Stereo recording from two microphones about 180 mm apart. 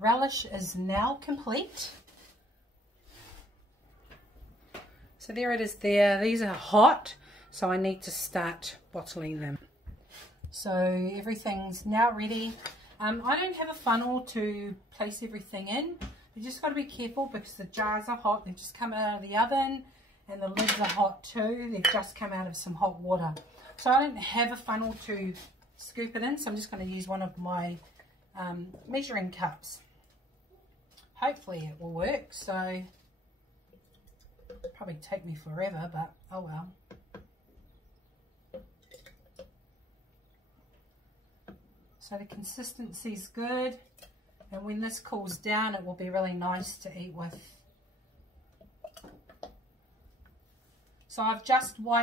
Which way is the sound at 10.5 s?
25° right (ahead or behind).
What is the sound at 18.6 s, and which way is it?
Speech, 25° right (ahead or behind).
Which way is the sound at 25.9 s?
25° right (ahead or behind).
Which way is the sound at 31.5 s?
25° right (ahead or behind).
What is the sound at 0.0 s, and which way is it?
A woman's voice, 20° right (ahead or behind).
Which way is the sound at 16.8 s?
25° right (ahead or behind).